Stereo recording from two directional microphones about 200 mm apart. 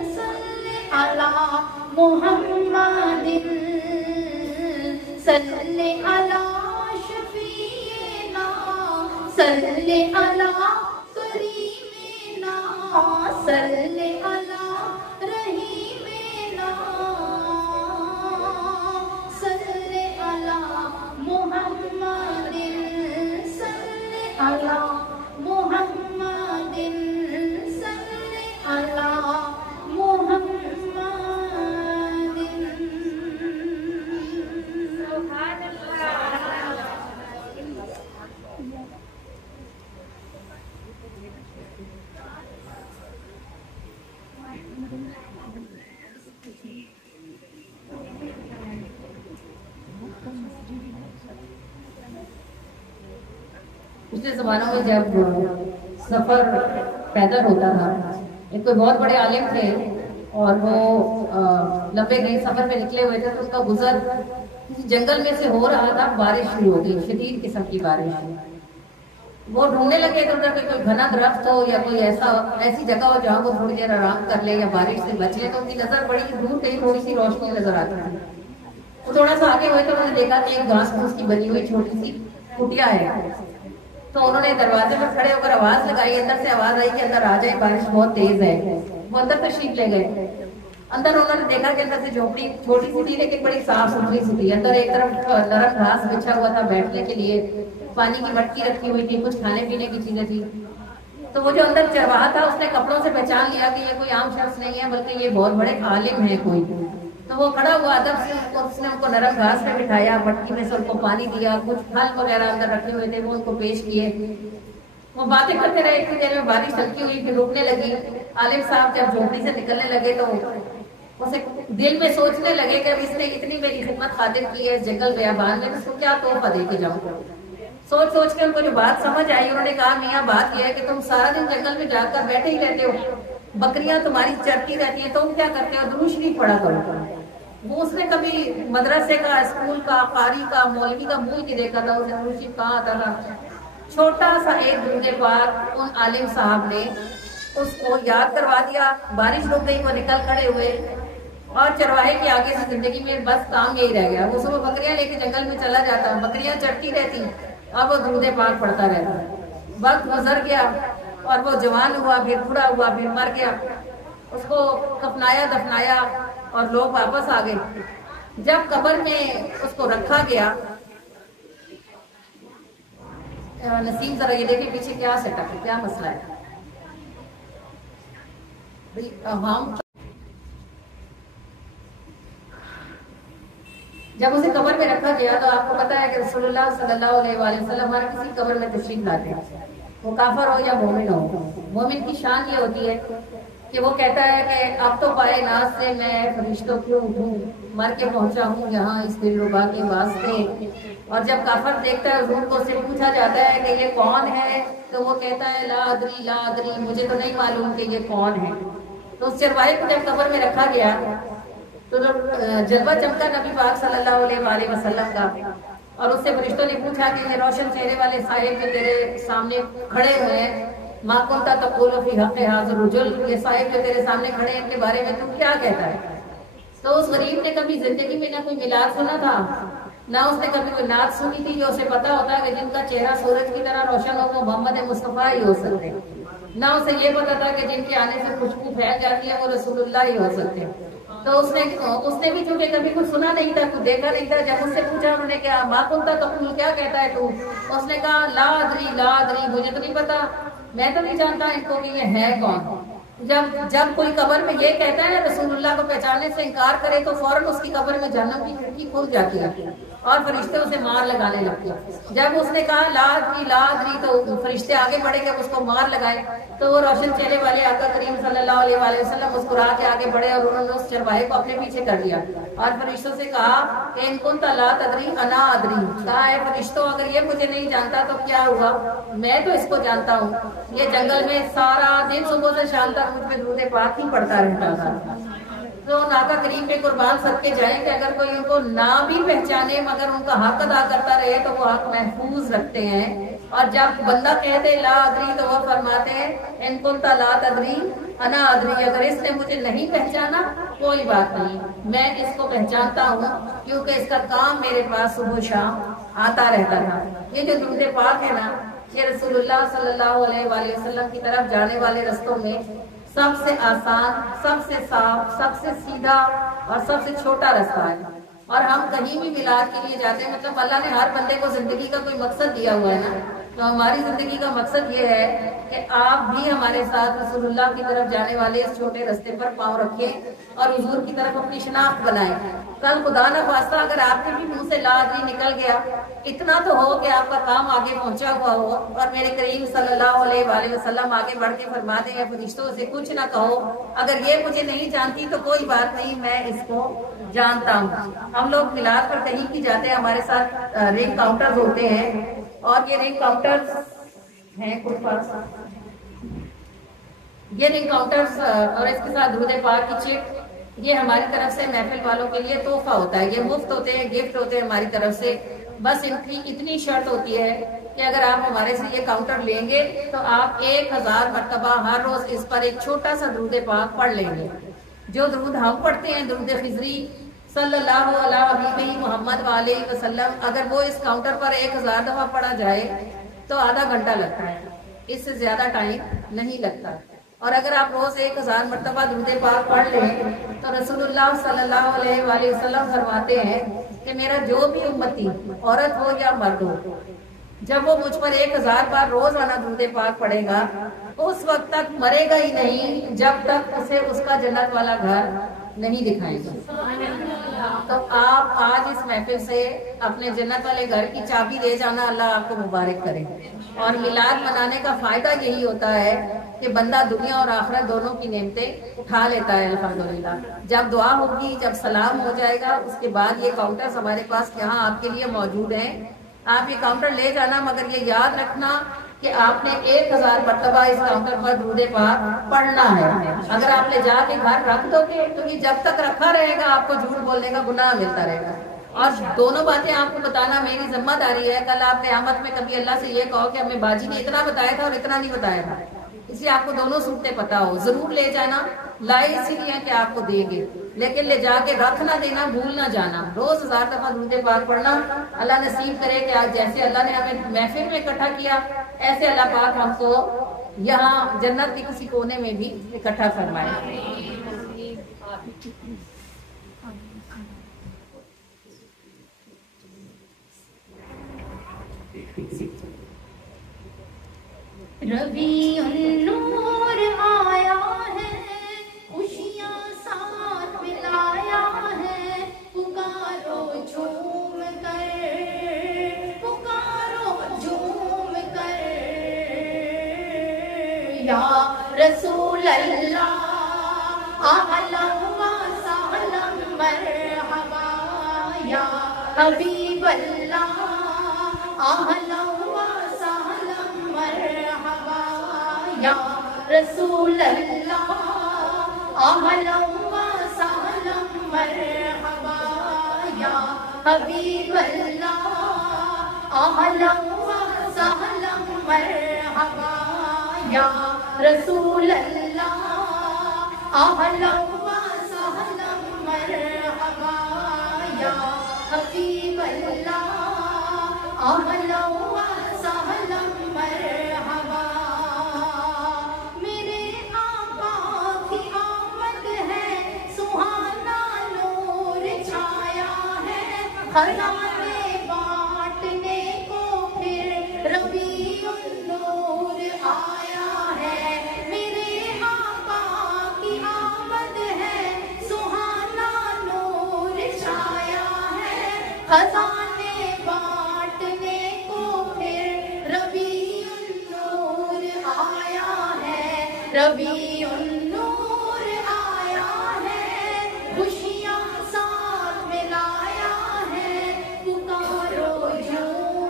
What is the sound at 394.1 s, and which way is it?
A woman's voice, 15° left (ahead or behind).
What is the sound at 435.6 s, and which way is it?
A woman's voice, 15° left (ahead or behind).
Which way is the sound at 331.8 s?
15° left (ahead or behind).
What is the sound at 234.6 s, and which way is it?
A woman's voice, 15° left (ahead or behind).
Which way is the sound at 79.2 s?
15° left (ahead or behind).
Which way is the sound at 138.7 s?
15° left (ahead or behind).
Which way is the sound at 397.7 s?
20° left (ahead or behind).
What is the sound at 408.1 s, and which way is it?
A woman's voice, 15° left (ahead or behind).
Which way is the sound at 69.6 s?
15° left (ahead or behind).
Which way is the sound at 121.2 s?
20° left (ahead or behind).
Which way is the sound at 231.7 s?
20° left (ahead or behind).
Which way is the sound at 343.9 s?
15° left (ahead or behind).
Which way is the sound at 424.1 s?
15° left (ahead or behind).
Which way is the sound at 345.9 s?
15° left (ahead or behind).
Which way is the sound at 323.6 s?
15° left (ahead or behind).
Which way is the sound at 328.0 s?
20° left (ahead or behind).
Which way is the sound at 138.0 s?
15° left (ahead or behind).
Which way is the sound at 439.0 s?
20° left (ahead or behind).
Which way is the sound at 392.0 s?
15° left (ahead or behind).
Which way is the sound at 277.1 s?
15° left (ahead or behind).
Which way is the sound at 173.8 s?
15° left (ahead or behind).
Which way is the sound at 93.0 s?
15° left (ahead or behind).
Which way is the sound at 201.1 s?
15° left (ahead or behind).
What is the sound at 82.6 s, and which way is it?
A woman's voice, 15° left (ahead or behind).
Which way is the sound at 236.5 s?
15° left (ahead or behind).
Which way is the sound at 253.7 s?
15° left (ahead or behind).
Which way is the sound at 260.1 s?
15° left (ahead or behind).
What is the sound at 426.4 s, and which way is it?
A woman's voice, 15° left (ahead or behind).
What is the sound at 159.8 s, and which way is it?
A woman's voice, 15° left (ahead or behind).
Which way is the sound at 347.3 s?
10° left (ahead or behind).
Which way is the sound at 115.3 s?
20° left (ahead or behind).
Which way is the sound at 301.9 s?
20° left (ahead or behind).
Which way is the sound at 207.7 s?
15° left (ahead or behind).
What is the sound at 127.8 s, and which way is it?
A woman's voice, 15° left (ahead or behind).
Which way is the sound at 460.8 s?
15° left (ahead or behind).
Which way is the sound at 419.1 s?
15° left (ahead or behind).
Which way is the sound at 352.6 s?
15° left (ahead or behind).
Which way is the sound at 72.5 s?
15° left (ahead or behind).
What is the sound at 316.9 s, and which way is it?
A woman's voice, 15° left (ahead or behind).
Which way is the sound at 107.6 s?
15° left (ahead or behind).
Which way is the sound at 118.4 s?
15° left (ahead or behind).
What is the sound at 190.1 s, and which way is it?
A woman's voice, 15° left (ahead or behind).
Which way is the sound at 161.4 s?
15° left (ahead or behind).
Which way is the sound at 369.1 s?
15° left (ahead or behind).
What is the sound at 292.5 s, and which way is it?
A woman's voice, 15° left (ahead or behind).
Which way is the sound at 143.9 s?
15° left (ahead or behind).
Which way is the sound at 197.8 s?
15° left (ahead or behind).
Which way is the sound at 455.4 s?
15° left (ahead or behind).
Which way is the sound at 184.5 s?
15° left (ahead or behind).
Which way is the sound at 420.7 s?
15° left (ahead or behind).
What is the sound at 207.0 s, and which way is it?
A woman's voice, 15° left (ahead or behind).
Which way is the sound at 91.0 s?
15° left (ahead or behind).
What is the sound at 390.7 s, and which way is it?
A woman's voice, 15° left (ahead or behind).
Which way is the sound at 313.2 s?
15° left (ahead or behind).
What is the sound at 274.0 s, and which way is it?
A woman's voice, 20° left (ahead or behind).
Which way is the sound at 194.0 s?
15° left (ahead or behind).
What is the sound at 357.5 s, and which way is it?
A woman's voice, 15° left (ahead or behind).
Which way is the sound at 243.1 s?
15° left (ahead or behind).